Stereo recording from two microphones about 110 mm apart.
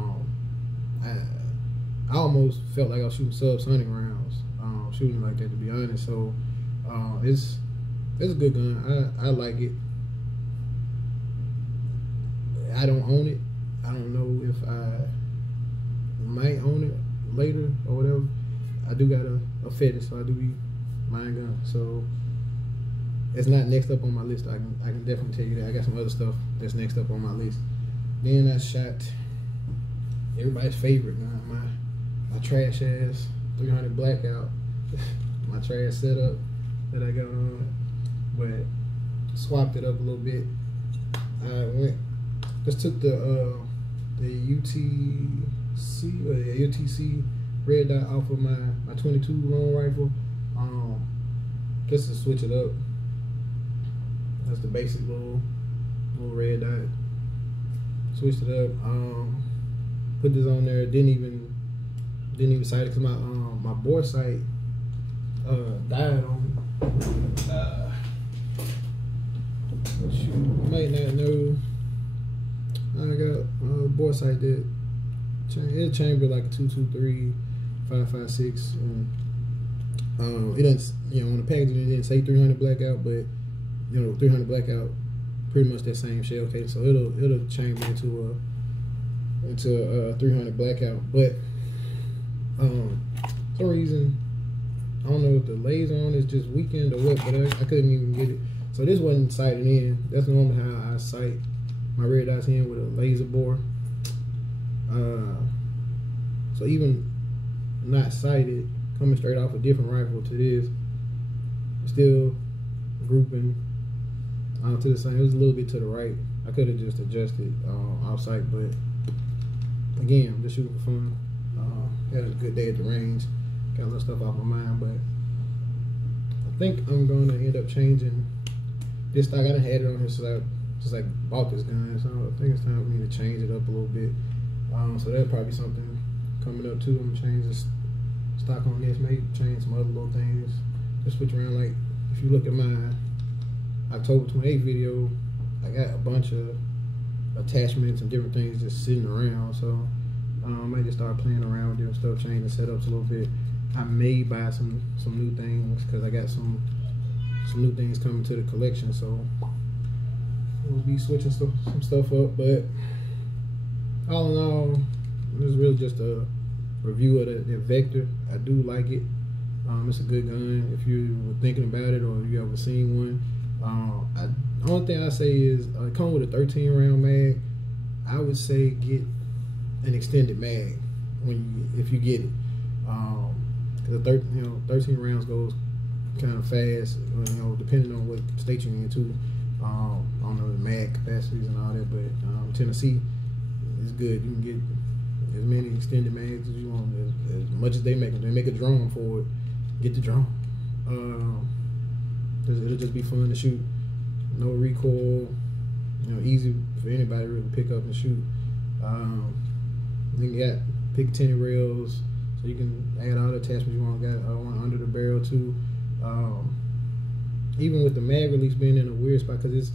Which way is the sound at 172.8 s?
65° left (ahead or behind).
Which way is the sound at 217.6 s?
90° left.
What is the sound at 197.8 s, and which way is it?
Speech, 90° left.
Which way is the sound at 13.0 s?
90° left.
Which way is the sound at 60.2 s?
70° left (ahead or behind).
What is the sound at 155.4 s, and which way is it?
A man's voice, 75° left (ahead or behind).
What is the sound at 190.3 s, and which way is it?
A man's voice, 90° left.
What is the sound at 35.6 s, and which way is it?
Speech, 65° left (ahead or behind).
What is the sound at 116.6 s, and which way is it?
Speech, 75° left (ahead or behind).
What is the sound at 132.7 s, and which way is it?
A man's voice, 55° left (ahead or behind).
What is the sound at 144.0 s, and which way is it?
A man's voice, 75° left (ahead or behind).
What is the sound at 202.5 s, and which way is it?
Speech, 80° left.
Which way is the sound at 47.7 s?
70° left (ahead or behind).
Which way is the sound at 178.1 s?
90° left.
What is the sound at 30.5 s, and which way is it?
Speech, 80° left.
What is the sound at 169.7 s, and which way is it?
A man's voice, 90° left.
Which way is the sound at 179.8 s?
85° left.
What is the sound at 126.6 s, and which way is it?
Speech, 70° left (ahead or behind).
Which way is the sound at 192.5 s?
65° left (ahead or behind).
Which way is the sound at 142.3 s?
90° left.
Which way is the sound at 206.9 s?
80° left.